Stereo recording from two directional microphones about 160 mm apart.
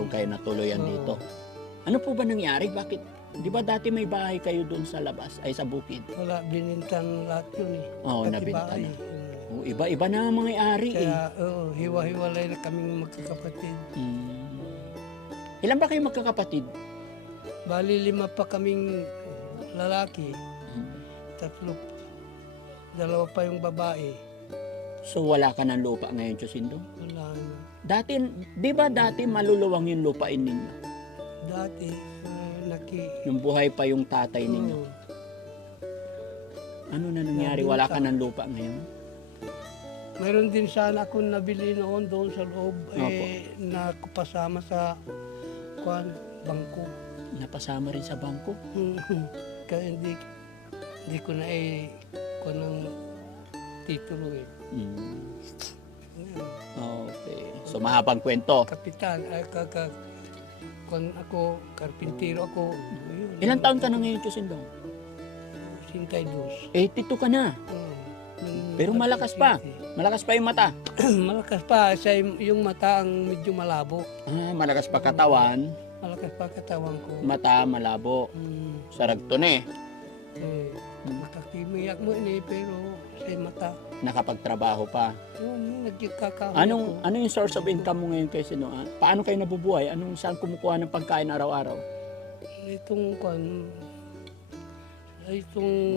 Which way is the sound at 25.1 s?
60° right (ahead or behind).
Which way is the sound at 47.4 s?
45° right (ahead or behind).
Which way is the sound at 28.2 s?
50° right (ahead or behind).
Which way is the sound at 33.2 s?
45° right (ahead or behind).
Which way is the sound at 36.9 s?
50° right (ahead or behind).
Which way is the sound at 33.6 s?
60° right (ahead or behind).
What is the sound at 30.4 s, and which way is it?
Music, centre (ahead or behind).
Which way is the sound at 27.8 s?
70° right (ahead or behind).